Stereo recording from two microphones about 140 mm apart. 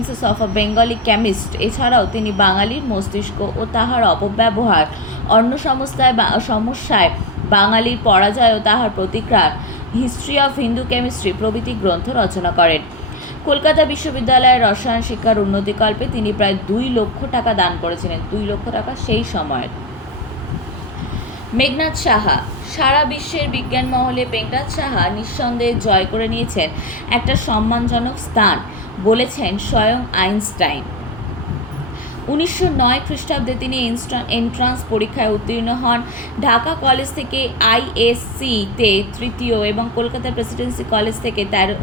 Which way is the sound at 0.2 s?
65° left (ahead or behind).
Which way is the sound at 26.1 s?
60° left (ahead or behind).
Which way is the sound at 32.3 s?
70° left (ahead or behind).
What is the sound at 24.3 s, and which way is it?
A woman's voice, 90° left.